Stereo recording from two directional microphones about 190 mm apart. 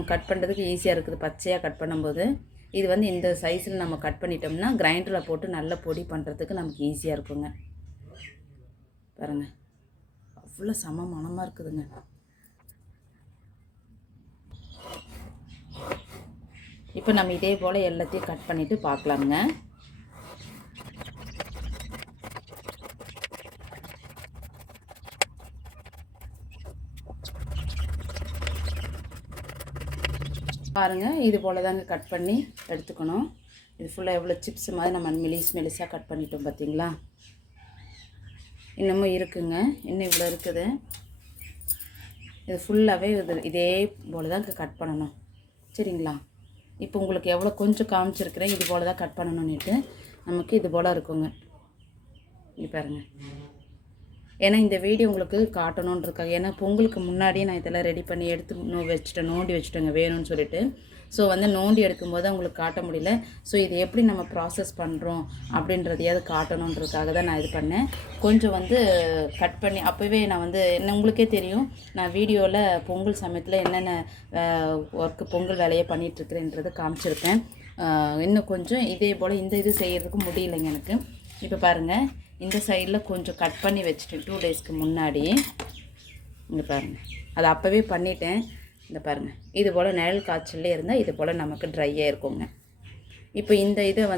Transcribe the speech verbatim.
Cut பண்ணுறதுக்கு ஈஸியாக இருக்குது பச்சையாக கட் பண்ணும்போது. இது வந்து இந்த சைஸில் நம்ம கட் பண்ணிட்டோம்னா கிரைண்டரில் போட்டு நல்ல பொடி பண்ணுறதுக்கு நமக்கு ஈஸியாக இருக்குங்க. பாருங்கள் அவ்வளோ சம மணமாக இருக்குதுங்க. இப்போ நம்ம இதே போல் எல்லாத்தையும் கட் பண்ணிவிட்டு பார்க்கலாமுங்க. பாருங்கள் இது போல் தாங்க கட் பண்ணி எடுத்துக்கணும். இது ஃபுல்லாக எவ்வளோ சிப்ஸ் மாதிரி நம்ம மெலிஸ் மெலிஸாக கட் பண்ணிட்டோம் பார்த்திங்களா. இன்னமும் இருக்குங்க, இன்னும் இவ்வளோ இருக்குது. இது ஃபுல்லாகவே இது இதே போல் தான் கட் பண்ணணும் சரிங்களா. இப்போ உங்களுக்கு எவ்வளோ கொஞ்சம் காமிச்சிருக்கிறேன் இது போல் தான் கட் பண்ணணுன்னுட்டு நமக்கு இது போல் இருக்குங்க. இங்கே பாருங்கள், ஏன்னா இந்த வீடியோ உங்களுக்கு காட்டணுன்றதுக்காக, ஏன்னா பொங்கலுக்கு முன்னாடியே நான் இதெல்லாம் ரெடி பண்ணி எடுத்து நோ வச்சுட்டேன் நோண்டி வச்சுட்டேங்க வேணும்னு சொல்லிட்டு. ஸோ வந்து நோண்டி எடுக்கும்போது உங்களுக்கு காட்ட முடியல. ஸோ இது எப்படி நம்ம ப்ராசஸ் பண்ணுறோம் அப்படின்றதையாவது காட்டணுன்றதுக்காக தான் நான் இது பண்ணேன். கொஞ்சம் வந்து கட் பண்ணி அப்போவே நான் வந்து என்ன உங்களுக்கே தெரியும் நான் வீடியோவில் பொங்கல் சமயத்தில் என்னென்ன ஒர்க்கு பொங்கல் வேலையை பண்ணிகிட்ருக்கிறேன்றது காமிச்சிருப்பேன். இன்னும் கொஞ்சம் இதே போல் இந்த இது செய்கிறதுக்கு முடியலைங்க எனக்கு. இப்போ பாருங்கள் இந்த சைடில் கொஞ்சம் கட் பண்ணி வச்சுட்டேன் டூ டேஸ்க்கு முன்னாடி. இங்கே பாருங்கள் அது அப்போவே பண்ணிட்டேன். இந்த பாருங்கள் இது போல் நிழல் காய்ச்சல்லே இருந்தால் இது போல் நமக்கு ட்ரையாக இருக்குங்க. இப்போ இந்த இதை வந்து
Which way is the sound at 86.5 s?
20° left (ahead or behind).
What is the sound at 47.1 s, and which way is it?
Speech, 25° left (ahead or behind).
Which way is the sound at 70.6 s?
35° left (ahead or behind).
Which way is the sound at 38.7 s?
10° left (ahead or behind).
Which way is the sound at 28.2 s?
20° left (ahead or behind).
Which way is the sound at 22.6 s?
20° left (ahead or behind).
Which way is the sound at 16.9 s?
30° left (ahead or behind).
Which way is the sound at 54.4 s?
10° left (ahead or behind).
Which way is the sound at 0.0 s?
10° left (ahead or behind).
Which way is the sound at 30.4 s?
20° left (ahead or behind).